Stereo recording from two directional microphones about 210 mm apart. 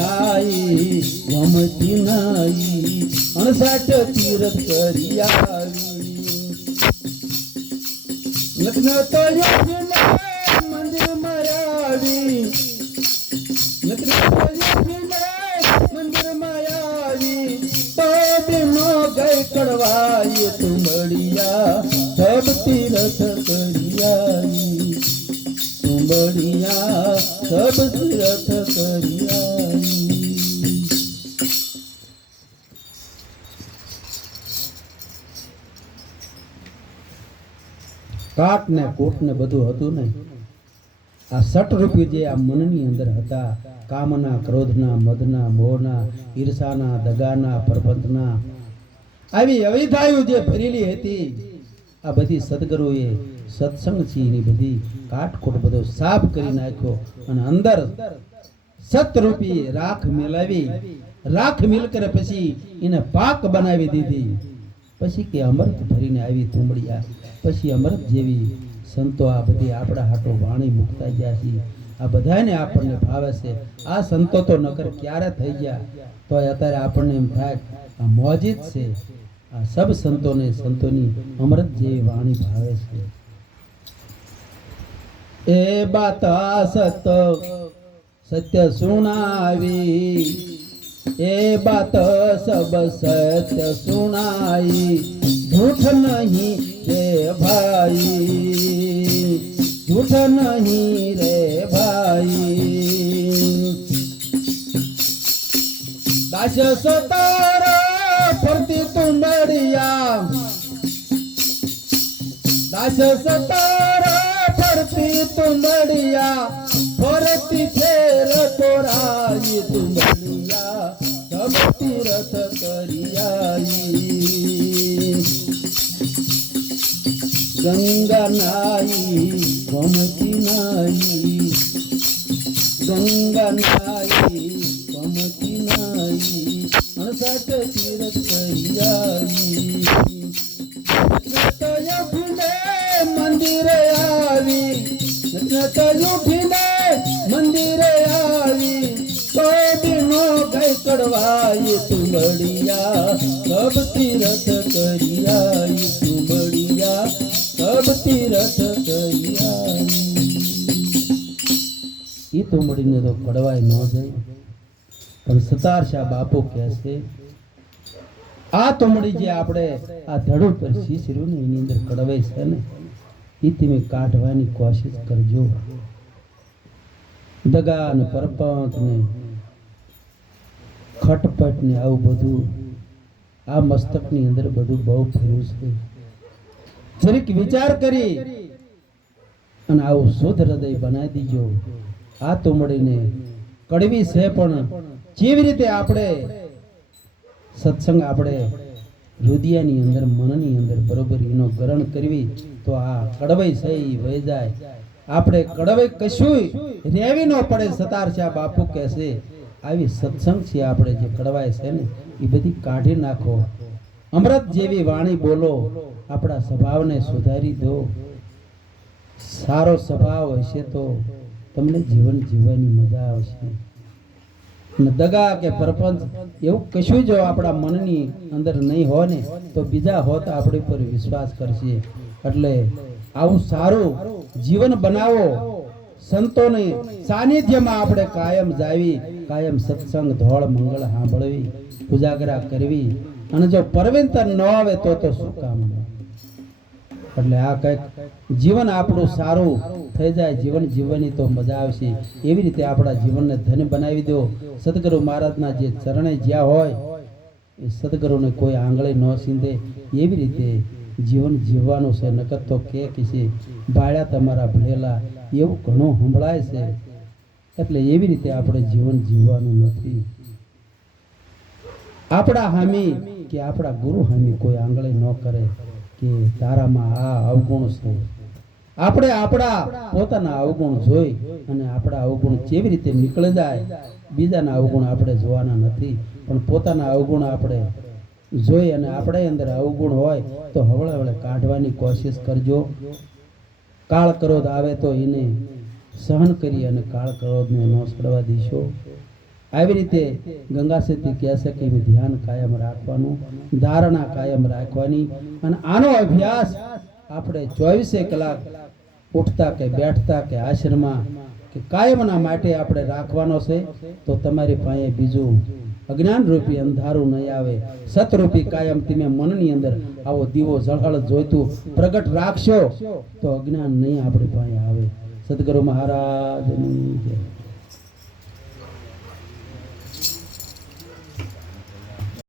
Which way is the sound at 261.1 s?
20° right (ahead or behind).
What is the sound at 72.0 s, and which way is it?
Speech, 25° right (ahead or behind).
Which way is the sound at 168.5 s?
20° right (ahead or behind).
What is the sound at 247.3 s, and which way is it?
Speech, 20° right (ahead or behind).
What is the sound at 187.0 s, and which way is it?
Speech, 20° right (ahead or behind).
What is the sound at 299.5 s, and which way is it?
Speech, 20° right (ahead or behind).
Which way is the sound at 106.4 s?
25° right (ahead or behind).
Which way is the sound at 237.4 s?
20° right (ahead or behind).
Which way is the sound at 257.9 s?
20° right (ahead or behind).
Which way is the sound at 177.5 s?
20° right (ahead or behind).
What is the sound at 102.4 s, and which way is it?
Music, 20° right (ahead or behind).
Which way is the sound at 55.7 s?
20° right (ahead or behind).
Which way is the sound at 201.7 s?
20° right (ahead or behind).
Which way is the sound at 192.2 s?
20° right (ahead or behind).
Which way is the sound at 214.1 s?
20° right (ahead or behind).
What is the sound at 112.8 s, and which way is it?
Music, 20° right (ahead or behind).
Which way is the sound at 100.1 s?
25° right (ahead or behind).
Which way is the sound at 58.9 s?
20° right (ahead or behind).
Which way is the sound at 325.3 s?
20° right (ahead or behind).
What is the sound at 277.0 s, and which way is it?
A man's voice, 20° right (ahead or behind).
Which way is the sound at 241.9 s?
25° right (ahead or behind).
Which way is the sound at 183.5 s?
20° right (ahead or behind).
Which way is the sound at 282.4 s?
20° right (ahead or behind).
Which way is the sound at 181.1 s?
20° right (ahead or behind).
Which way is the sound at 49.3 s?
20° right (ahead or behind).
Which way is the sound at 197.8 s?
20° right (ahead or behind).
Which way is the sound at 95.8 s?
25° right (ahead or behind).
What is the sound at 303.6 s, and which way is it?
Speech, 20° right (ahead or behind).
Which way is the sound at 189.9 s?
20° right (ahead or behind).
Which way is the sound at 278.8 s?
20° right (ahead or behind).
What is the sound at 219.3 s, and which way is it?
Speech, 20° right (ahead or behind).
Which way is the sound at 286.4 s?
20° right (ahead or behind).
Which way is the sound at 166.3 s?
20° right (ahead or behind).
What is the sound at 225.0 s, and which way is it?
Speech, 25° right (ahead or behind).